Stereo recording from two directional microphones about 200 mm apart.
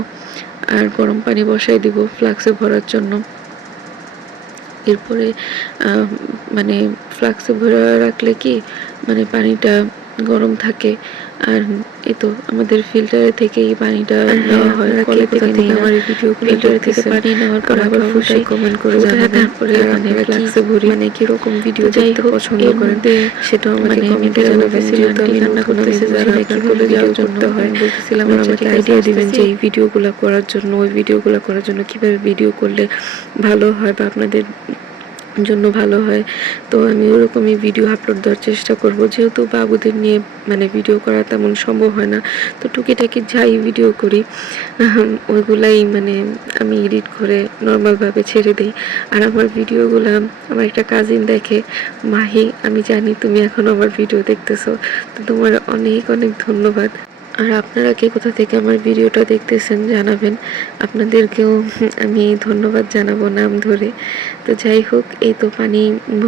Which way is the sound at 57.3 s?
20° right (ahead or behind).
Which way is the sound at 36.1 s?
25° right (ahead or behind).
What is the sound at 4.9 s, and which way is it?
Speech, 25° right (ahead or behind).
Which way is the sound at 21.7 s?
25° right (ahead or behind).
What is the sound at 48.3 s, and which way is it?
Speech, 20° right (ahead or behind).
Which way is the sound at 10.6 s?
25° right (ahead or behind).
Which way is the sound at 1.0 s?
25° right (ahead or behind).